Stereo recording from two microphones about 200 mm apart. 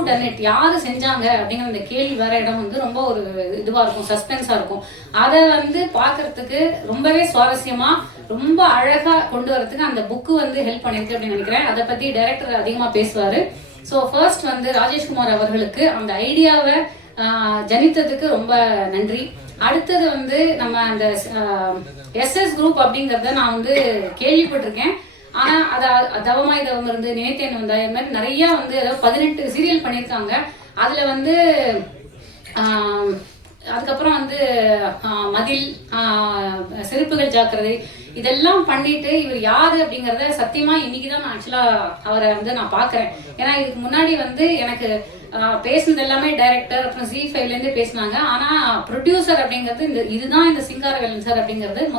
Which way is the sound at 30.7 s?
55° right (ahead or behind).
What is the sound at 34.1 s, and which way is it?
A woman's voice, 60° right (ahead or behind).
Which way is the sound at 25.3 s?
55° right (ahead or behind).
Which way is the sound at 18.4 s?
55° right (ahead or behind).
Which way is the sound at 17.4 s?
55° right (ahead or behind).